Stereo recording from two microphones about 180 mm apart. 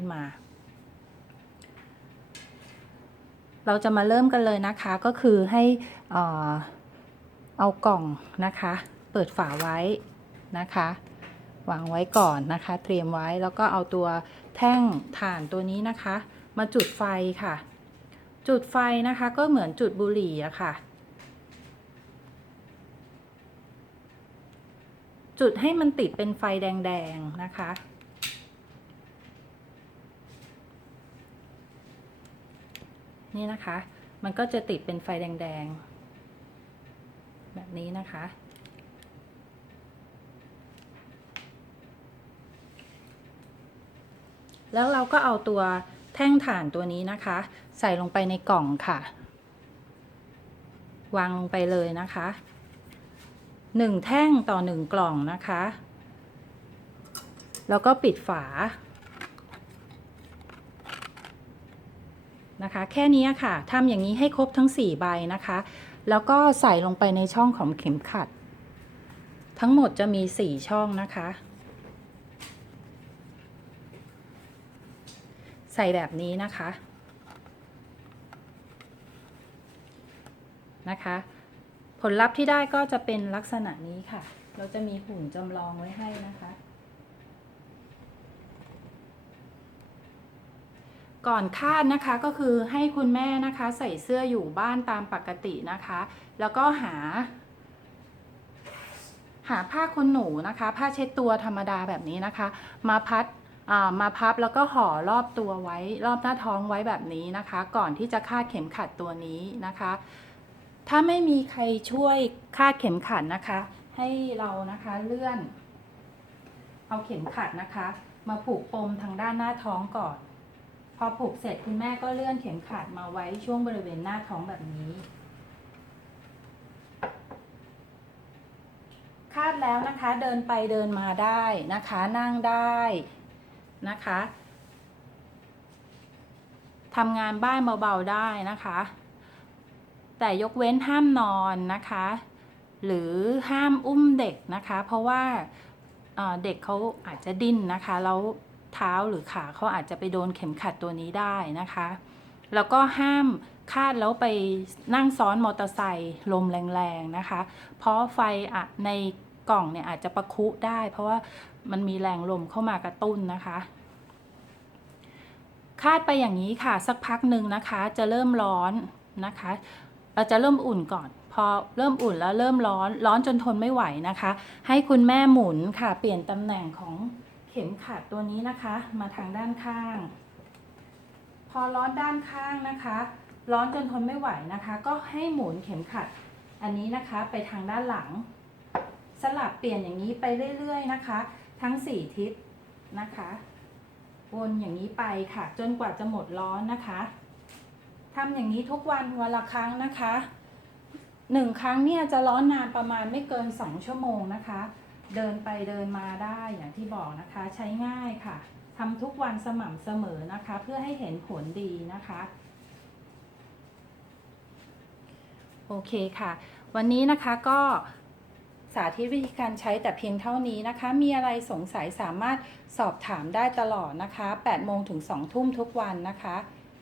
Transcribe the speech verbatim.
มาเราจะมาเริ่มกันเลยนะคะก็คือให้เอ่อเอากล่องนะคะเปิดฝาไว้นะคะวางไว้ก่อนนะคะเตรียมไว้แล้วก็เอาตัวแท่งถ่านตัวนี้นะคะมาจุดไฟค่ะจุดไฟนะคะก็เหมือนจุดบุหรี่อะค่ะจุดให้มันติดเป็นไฟแดงๆนะคะนี่นะคะมันก็จะติดเป็นไฟแดงๆแบบนี้นะคะแล้วเราก็เอาตัวแท่งถ่านตัวนี้นะคะใส่ลงไปในกล่องค่ะวางลงไปเลยนะคะหนึ่งแท่งต่อหนึ่งกล่องนะคะแล้วก็ปิดฝานะคะแค่นี้ค่ะทำอย่างนี้ให้ครบทั้งสี่ใบนะคะแล้วก็ใส่ลงไปในช่องของเข็มขัดทั้งหมดจะมีสี่ช่องนะคะใส่แบบนี้นะคะนะคะผลลัพธ์ที่ได้ก็จะเป็นลักษณะนี้ค่ะเราจะมีหุ่นจำลองไว้ให้นะคะก่อนคาดนะคะก็คือให้คุณแม่นะคะใส่เสื้ออยู่บ้านตามปกตินะคะแล้วก็หาหาผ้าขนหนูนะคะผ้าเช็ดตัวธรรมดาแบบนี้นะคะมาพัดมาพับแล้วก็ห่อรอบตัวไว้รอบหน้าท้องไว้แบบนี้นะคะก่อนที่จะคาดเข็มขัดตัวนี้นะคะถ้าไม่มีใครช่วยคาดเข็มขัดนะคะให้เรานะคะเลื่อนเอาเข็มขัดนะคะมาผูกปมทางด้านหน้าท้องก่อนพอผูกเสร็จคุณแม่ก็เลื่อนเข็มขัดมาไว้ช่วงบริเวณหน้าท้องแบบนี้คาดแล้วนะคะเดินไปเดินมาได้นะคะนั่งได้นะคะทำงานบ้านเบาๆได้นะคะแต่ยกเว้นห้ามนอนนะคะหรือห้ามอุ้มเด็กนะคะเพราะว่าเด็กเขาอาจจะดิ้นนะคะแล้วเท้าหรือขาเขาอาจจะไปโดนเข็มขัดตัวนี้ได้นะคะแล้วก็ห้ามคาดแล้วไปนั่งซ้อนมอเตอร์ไซค์ลมแรงๆนะคะเพราะไฟในกล่องเนี่ยอาจจะปะคุได้เพราะว่ามันมีแรงลมเข้ามากระตุ้นนะคะคาดไปอย่างนี้ค่ะสักพักหนึ่งนะคะจะเริ่มร้อนนะคะเราจะเริ่มอุ่นก่อนพอเริ่มอุ่นแล้วเริ่มร้อนร้อนจนทนไม่ไหวนะคะให้คุณแม่หมุนค่ะเปลี่ยนตำแหน่งของเข็มขัดตัวนี้นะคะมาทางด้านข้างพอร้อนด้านข้างนะคะร้อนจนทนไม่ไหวนะคะก็ให้หมุนเข็มขัดอันนี้นะคะไปทางด้านหลังสลับเปลี่ยนอย่างนี้ไปเรื่อยๆนะคะทั้งสี่ทิศนะคะวนอย่างนี้ไปค่ะจนกว่าจะหมดร้อนนะคะทำอย่างนี้ทุกวันวันละครั้งนะคะหนึ่งครั้งเนี่ยจะร้อนนานประมาณไม่เกินสองชั่วโมงนะคะเดินไปเดินมาได้อย่างที่บอกนะคะใช้ง่ายค่ะทำทุกวันสม่ำเสมอนะคะเพื่อให้เห็นผลดีนะคะโอเคค่ะวันนี้นะคะก็สาธิตวิธีการใช้แต่เพียงเท่านี้นะคะมีอะไรสงสัยสามารถสอบถามได้ตลอดนะคะแปดโมงถึงสองทุ่มทุกวันนะคะ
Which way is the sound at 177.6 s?
10° right (ahead or behind).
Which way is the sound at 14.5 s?
10° right (ahead or behind).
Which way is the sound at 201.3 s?
5° right (ahead or behind).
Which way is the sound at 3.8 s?
10° right (ahead or behind).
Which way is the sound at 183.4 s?
10° right (ahead or behind).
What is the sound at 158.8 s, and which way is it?
A woman's voice, centre (ahead or behind).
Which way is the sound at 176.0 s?
25° right (ahead or behind).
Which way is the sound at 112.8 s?
10° left (ahead or behind).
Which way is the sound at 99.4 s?
5° right (ahead or behind).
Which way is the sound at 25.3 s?
10° right (ahead or behind).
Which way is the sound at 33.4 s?
10° right (ahead or behind).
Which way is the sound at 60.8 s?
Centre (ahead or behind).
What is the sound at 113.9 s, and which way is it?
A woman's voice, 30° right (ahead or behind).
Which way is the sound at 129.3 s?
10° right (ahead or behind).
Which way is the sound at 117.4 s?
Centre (ahead or behind).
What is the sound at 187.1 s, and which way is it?
A woman's voice, 5° right (ahead or behind).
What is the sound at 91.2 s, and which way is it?
A woman's voice, 5° left (ahead or behind).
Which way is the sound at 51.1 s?
Centre (ahead or behind).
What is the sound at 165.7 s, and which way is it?
A woman's voice, 5° right (ahead or behind).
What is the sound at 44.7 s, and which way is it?
A woman's voice, 15° right (ahead or behind).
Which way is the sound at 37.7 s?
10° right (ahead or behind).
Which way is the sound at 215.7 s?
5° right (ahead or behind).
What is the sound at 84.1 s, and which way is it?
Speech, 30° left (ahead or behind).